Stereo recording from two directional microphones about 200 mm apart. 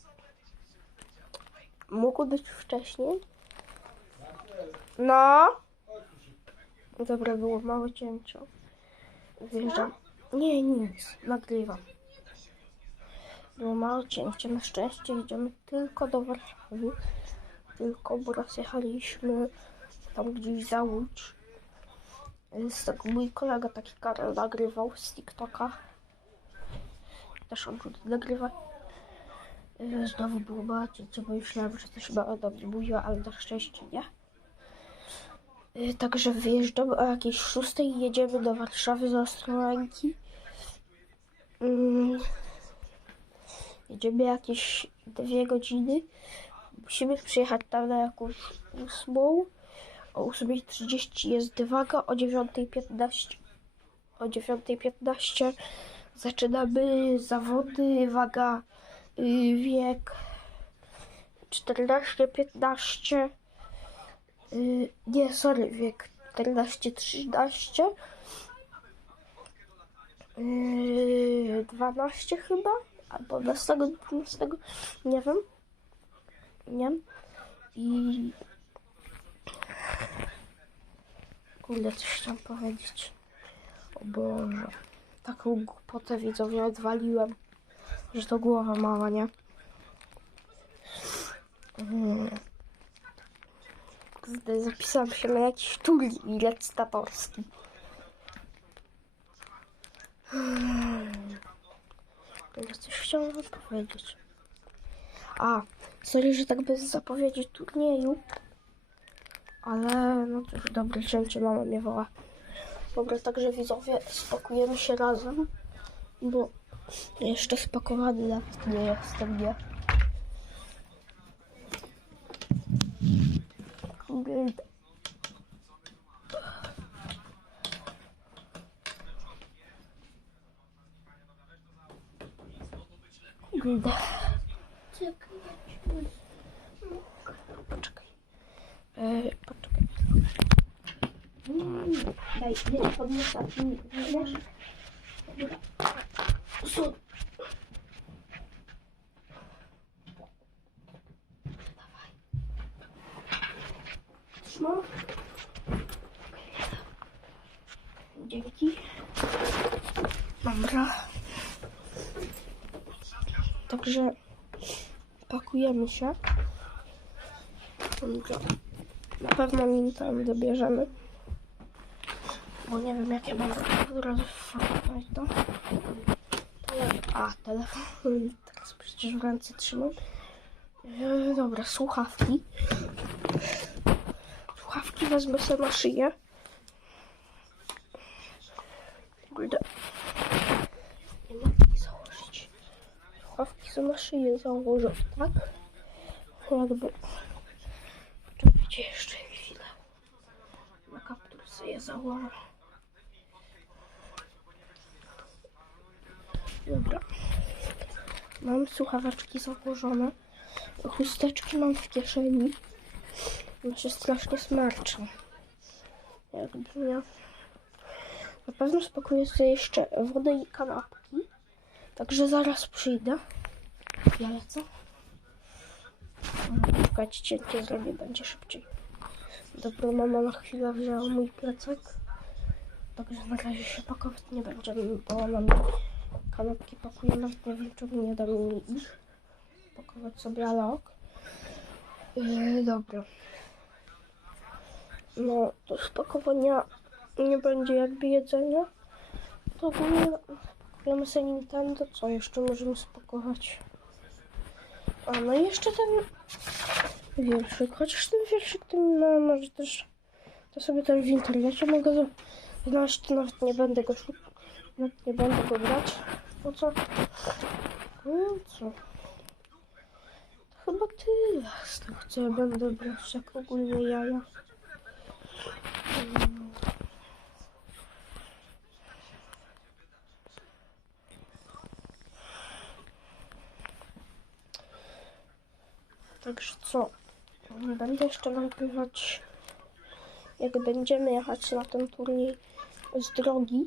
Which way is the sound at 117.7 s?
20° right (ahead or behind).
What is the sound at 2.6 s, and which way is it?
Speech, 5° right (ahead or behind).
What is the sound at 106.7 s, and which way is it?
Speech, 10° right (ahead or behind).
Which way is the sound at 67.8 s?
10° left (ahead or behind).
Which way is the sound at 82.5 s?
25° left (ahead or behind).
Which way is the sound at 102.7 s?
Centre (ahead or behind).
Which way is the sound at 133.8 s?
15° right (ahead or behind).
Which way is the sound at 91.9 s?
15° right (ahead or behind).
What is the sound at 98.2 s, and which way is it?
Run, 30° left (ahead or behind).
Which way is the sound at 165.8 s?
15° right (ahead or behind).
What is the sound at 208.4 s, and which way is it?
Speech, 10° right (ahead or behind).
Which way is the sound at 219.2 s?
20° right (ahead or behind).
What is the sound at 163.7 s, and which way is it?
Speech, 30° right (ahead or behind).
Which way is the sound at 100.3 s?
5° right (ahead or behind).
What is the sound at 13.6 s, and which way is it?
Speech, 5° left (ahead or behind).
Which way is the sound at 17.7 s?
5° left (ahead or behind).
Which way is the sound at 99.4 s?
30° left (ahead or behind).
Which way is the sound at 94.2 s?
10° right (ahead or behind).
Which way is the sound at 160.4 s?
10° left (ahead or behind).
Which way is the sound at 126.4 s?
15° left (ahead or behind).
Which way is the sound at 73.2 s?
Centre (ahead or behind).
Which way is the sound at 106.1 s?
30° right (ahead or behind).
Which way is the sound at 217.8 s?
5° right (ahead or behind).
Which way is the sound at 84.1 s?
10° left (ahead or behind).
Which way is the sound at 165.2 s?
30° right (ahead or behind).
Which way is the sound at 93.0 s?
35° left (ahead or behind).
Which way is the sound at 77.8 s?
5° left (ahead or behind).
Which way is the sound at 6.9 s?
Centre (ahead or behind).